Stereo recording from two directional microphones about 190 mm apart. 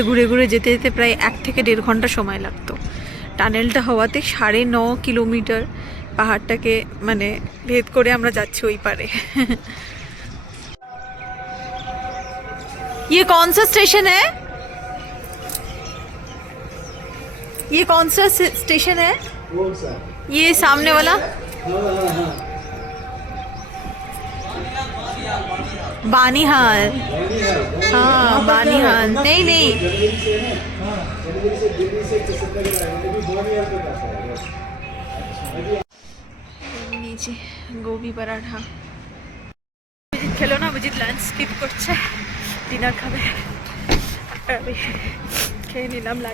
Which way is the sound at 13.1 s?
Centre (ahead or behind).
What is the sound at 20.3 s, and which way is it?
Speech, centre (ahead or behind).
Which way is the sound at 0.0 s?
Centre (ahead or behind).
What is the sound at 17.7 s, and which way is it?
A woman's voice, 15° right (ahead or behind).